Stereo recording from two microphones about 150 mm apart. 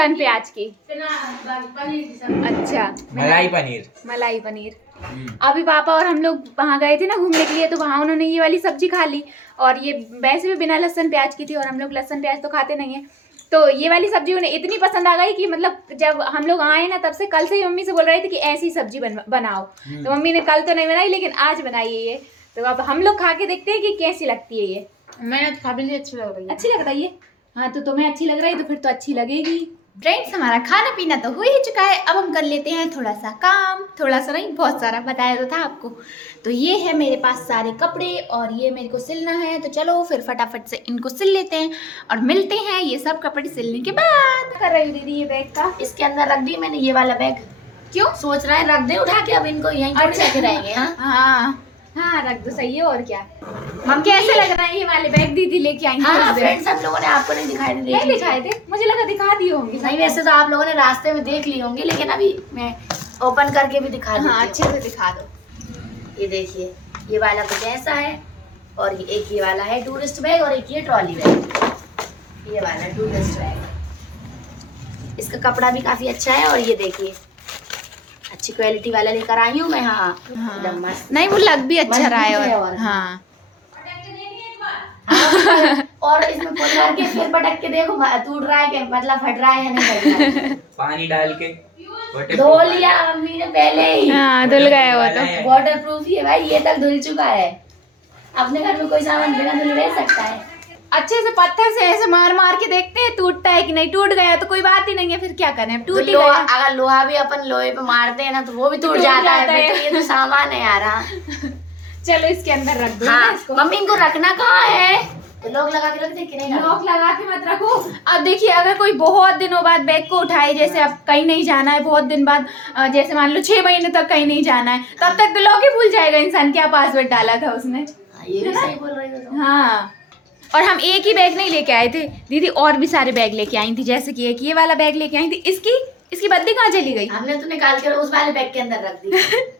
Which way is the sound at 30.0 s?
Centre (ahead or behind).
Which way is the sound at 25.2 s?
80° left.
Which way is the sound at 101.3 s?
20° left (ahead or behind).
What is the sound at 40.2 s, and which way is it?
A woman's voice, 10° left (ahead or behind).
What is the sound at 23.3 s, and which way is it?
A woman's voice, 20° right (ahead or behind).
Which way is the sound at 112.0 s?
40° left (ahead or behind).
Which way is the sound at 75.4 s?
25° left (ahead or behind).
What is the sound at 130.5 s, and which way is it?
A woman's voice, 5° left (ahead or behind).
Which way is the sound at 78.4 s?
20° left (ahead or behind).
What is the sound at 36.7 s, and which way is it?
A woman's voice, 45° left (ahead or behind).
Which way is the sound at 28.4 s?
45° right (ahead or behind).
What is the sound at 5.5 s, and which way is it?
A woman's voice, 15° right (ahead or behind).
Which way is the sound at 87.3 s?
45° right (ahead or behind).